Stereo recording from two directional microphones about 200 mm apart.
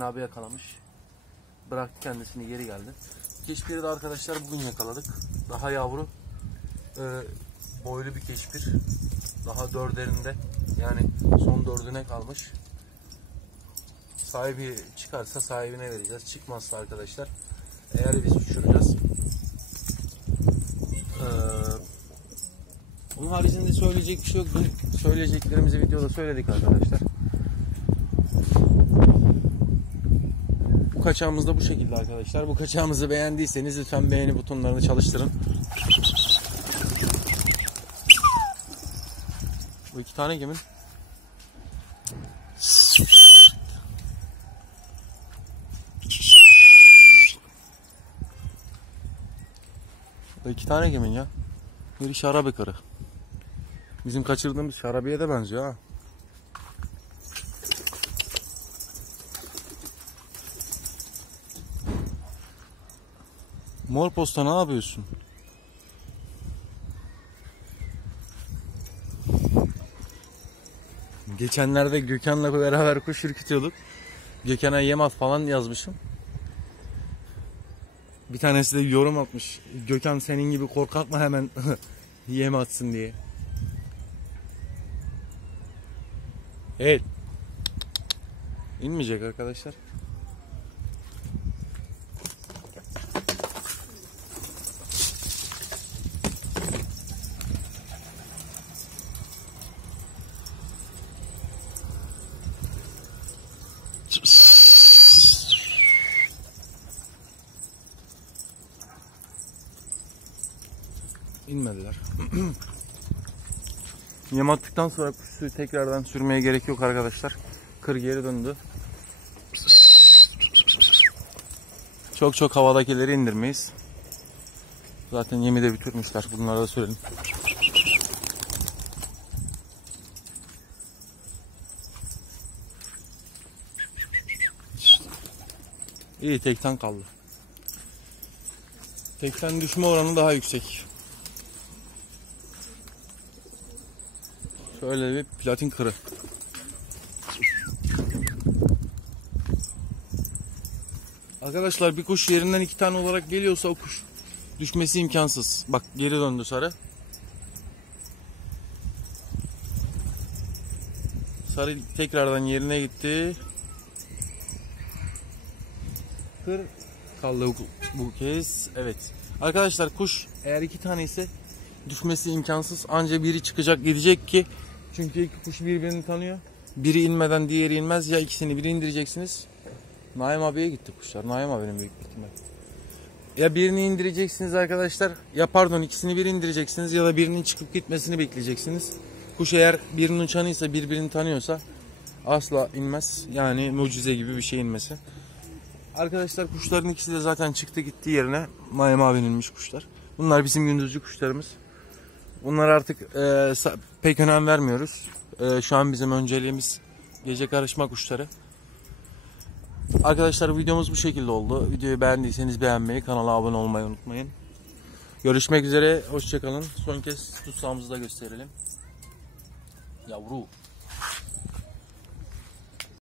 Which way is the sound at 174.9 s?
55° left (ahead or behind).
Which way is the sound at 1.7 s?
10° left (ahead or behind).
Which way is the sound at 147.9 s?
10° right (ahead or behind).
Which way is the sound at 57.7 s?
20° left (ahead or behind).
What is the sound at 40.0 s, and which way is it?
Speech, 25° left (ahead or behind).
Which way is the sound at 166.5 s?
45° left (ahead or behind).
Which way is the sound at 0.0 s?
10° left (ahead or behind).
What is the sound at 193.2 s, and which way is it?
A man's voice, 35° left (ahead or behind).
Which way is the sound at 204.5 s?
15° left (ahead or behind).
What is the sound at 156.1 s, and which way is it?
Speech, 30° left (ahead or behind).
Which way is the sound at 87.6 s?
20° left (ahead or behind).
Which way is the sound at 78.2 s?
50° left (ahead or behind).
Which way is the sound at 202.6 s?
15° left (ahead or behind).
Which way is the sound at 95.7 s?
35° left (ahead or behind).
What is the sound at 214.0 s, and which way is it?
Speech, 40° left (ahead or behind).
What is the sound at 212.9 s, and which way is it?
Speech, 30° left (ahead or behind).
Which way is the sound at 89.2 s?
45° left (ahead or behind).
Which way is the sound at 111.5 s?
45° left (ahead or behind).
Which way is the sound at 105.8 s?
20° left (ahead or behind).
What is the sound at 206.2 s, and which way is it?
Speech, 35° left (ahead or behind).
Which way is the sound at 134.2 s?
40° left (ahead or behind).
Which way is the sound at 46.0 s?
35° left (ahead or behind).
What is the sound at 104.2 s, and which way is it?
Whistle, 90° left.